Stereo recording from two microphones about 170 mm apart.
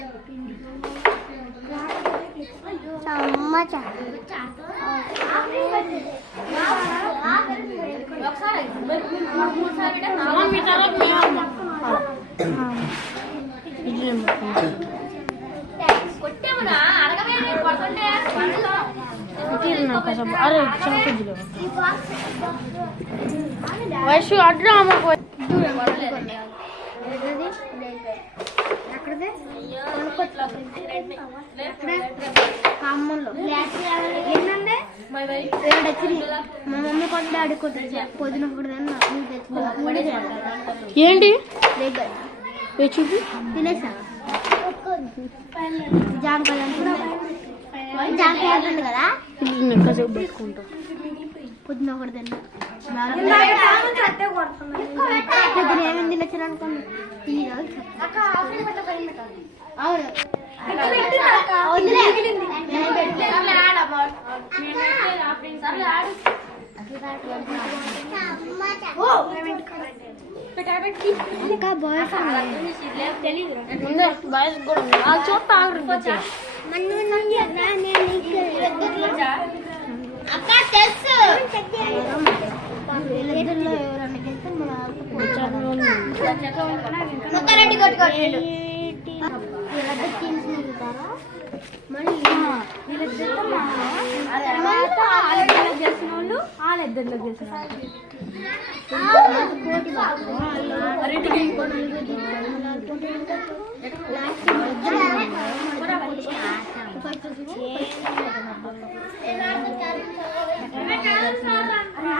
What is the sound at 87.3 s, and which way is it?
A woman's voice, 35° left (ahead or behind).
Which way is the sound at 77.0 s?
45° left (ahead or behind).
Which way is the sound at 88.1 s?
40° left (ahead or behind).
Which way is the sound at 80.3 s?
40° right (ahead or behind).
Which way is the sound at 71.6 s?
40° left (ahead or behind).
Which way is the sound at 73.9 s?
20° left (ahead or behind).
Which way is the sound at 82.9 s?
45° left (ahead or behind).